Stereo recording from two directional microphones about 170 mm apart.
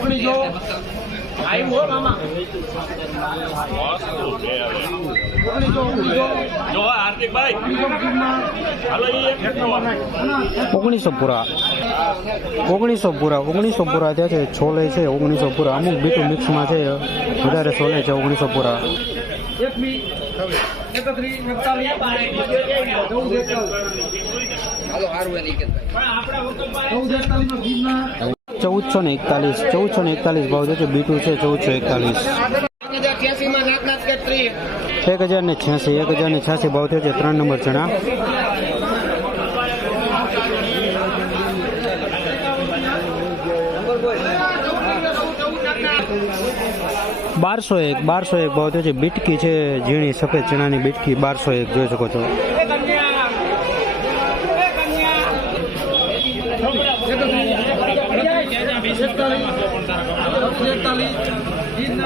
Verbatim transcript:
આવ્યો મામા જો હાર્દિકભાઈ હાલો ઓગણીસો પૂરા ઓગણીસો પૂરા ઓગણીસો પૂરા ત્યાં છે છોલે છે ઓગણીસો પૂરા અમુક બીટું મિક્સમાં છે વધારે છોલે છે ઓગણીસો પૂરા ચૌદસો ને એકતાલીસ ચૌદસો ને એકતાલીસ ભાવ છે બીટું છે ચૌદસો એકતાલીસ એક હજાર ને છ્યાસી એક હજાર ને છ્યાસી ભાવ થયો છે ત્રણ નંબર ચણા બારસો એક બારસો એક ભાવ થયો છે બીટકી છે ઝીણી સફેદ ચણાની બીટકી બારસો એક જોઈ શકો છો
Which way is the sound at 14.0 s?
20° left (ahead or behind).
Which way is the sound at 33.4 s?
55° left (ahead or behind).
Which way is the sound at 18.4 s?
Centre (ahead or behind).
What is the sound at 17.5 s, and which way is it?
A man's voice, 20° left (ahead or behind).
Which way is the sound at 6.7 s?
35° left (ahead or behind).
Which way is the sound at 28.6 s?
20° left (ahead or behind).